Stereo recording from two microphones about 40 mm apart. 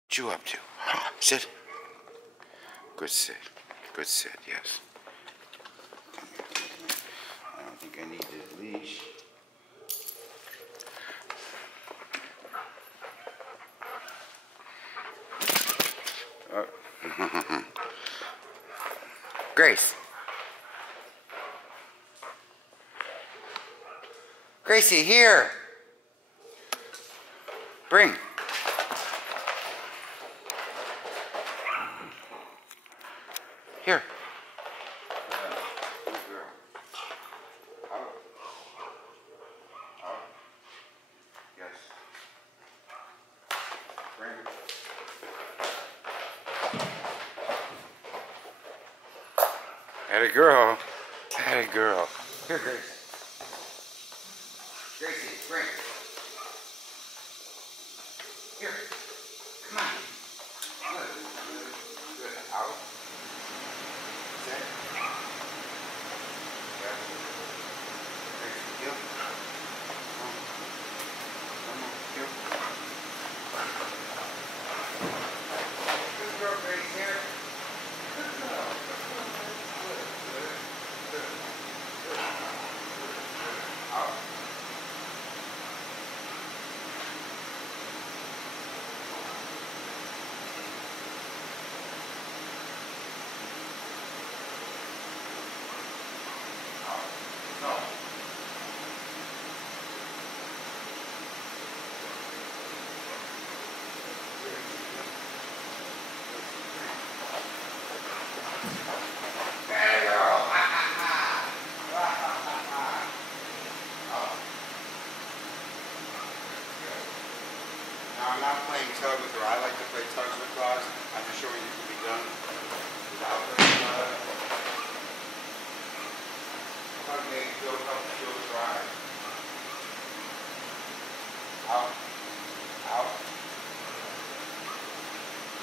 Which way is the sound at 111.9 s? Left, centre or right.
Centre.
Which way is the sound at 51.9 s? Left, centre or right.
Centre.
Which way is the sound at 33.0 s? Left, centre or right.
Centre.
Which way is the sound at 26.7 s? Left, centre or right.
Centre.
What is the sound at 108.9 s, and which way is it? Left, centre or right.
Train, centre.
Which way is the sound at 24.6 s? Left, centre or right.
Left.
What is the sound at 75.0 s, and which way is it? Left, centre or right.
Train, centre.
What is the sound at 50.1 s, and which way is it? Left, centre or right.
Speech, right.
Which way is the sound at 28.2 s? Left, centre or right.
Centre.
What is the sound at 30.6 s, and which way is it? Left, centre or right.
Dog, centre.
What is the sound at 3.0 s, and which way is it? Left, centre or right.
Speech, centre.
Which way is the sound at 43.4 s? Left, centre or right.
Centre.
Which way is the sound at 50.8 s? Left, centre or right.
Centre.